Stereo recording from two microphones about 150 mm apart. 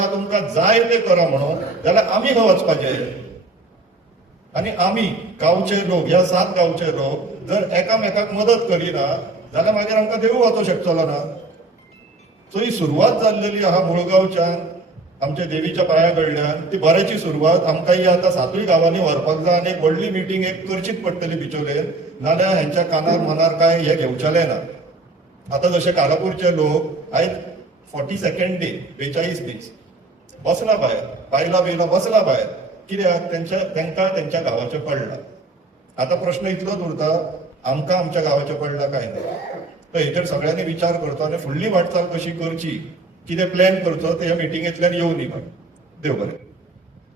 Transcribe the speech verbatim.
तुमकां जाय ते करा म्हणून जाल्यार आमी खंय वचपाचें आनी आमी गांवचे लोक ह्या सात गांवचे लोक जर एकामेकाक मदत करिना जाल्यार मागीर आमकां देवूळ वचूंक शकतलो ना. सो ही सुरवात जाल्लेली आहा मुळगांवच्यान आमच्या देवीच्या पांया कडल्यान ती बऱ्याची सुरवात आमकां ही आतां सातूय गांवांनी व्हरपाक जाय आनी एक व्हडली मिटींग एक करचीच पडटली बिचोलेन नाल्यार हेंच्या कानार मनार काय हे घेवचेलें ना. आतां जशे कारापूरचे लोक आयज फोर्टी सेकंड डे बेचाळीस दीस बसला भायर बायला बेला बसला भायर कित्याक तेंच्या तांकां तेंच्या गांवाचें पडला. आतां प्रश्न इतलोच उरता आमकां आमच्या गांवाचें पडला काय ना. तर हेचेर सगळ्यांनी विचार करचो आनी फुडली वाटचाल कशी करची कितें प्लॅन करचो ते ह्या मिटिंगेंतल्यान येवन येवं. देव बरें.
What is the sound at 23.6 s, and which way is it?
A man's voice, 50° right (ahead or behind).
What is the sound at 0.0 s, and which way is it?
A man's voice, 50° right (ahead or behind).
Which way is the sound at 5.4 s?
50° right (ahead or behind).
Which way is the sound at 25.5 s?
55° right (ahead or behind).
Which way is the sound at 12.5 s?
50° right (ahead or behind).